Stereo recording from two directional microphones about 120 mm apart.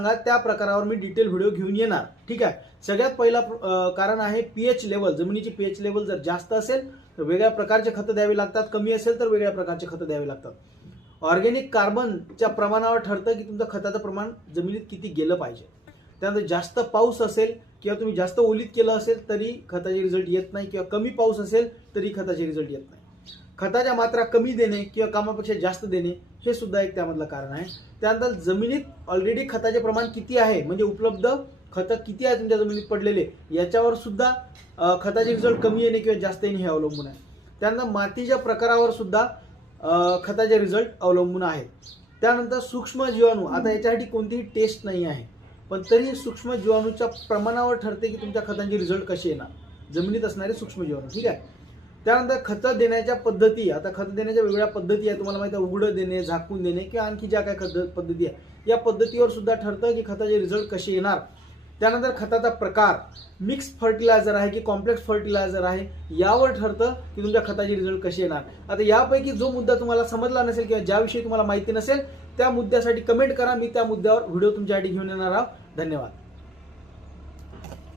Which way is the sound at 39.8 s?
30° left (ahead or behind).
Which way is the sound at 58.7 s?
30° left (ahead or behind).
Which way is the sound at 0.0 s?
30° left (ahead or behind).